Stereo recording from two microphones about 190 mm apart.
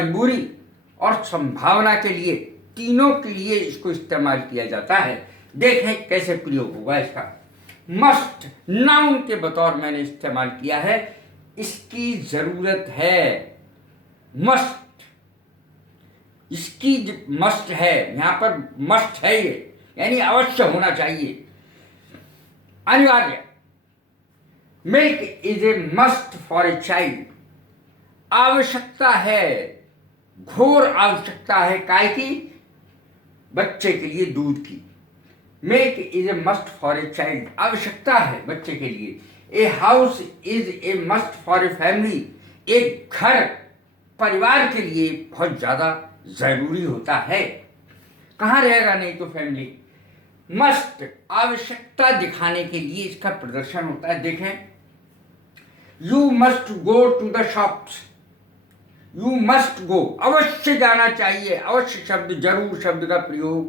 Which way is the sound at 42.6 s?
20° right (ahead or behind).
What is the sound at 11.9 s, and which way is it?
A man's voice, 25° right (ahead or behind).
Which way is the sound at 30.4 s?
20° right (ahead or behind).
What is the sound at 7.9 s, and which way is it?
A man's voice, 25° right (ahead or behind).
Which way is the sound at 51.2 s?
25° right (ahead or behind).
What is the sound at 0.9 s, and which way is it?
A man's voice, 15° right (ahead or behind).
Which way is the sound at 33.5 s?
15° right (ahead or behind).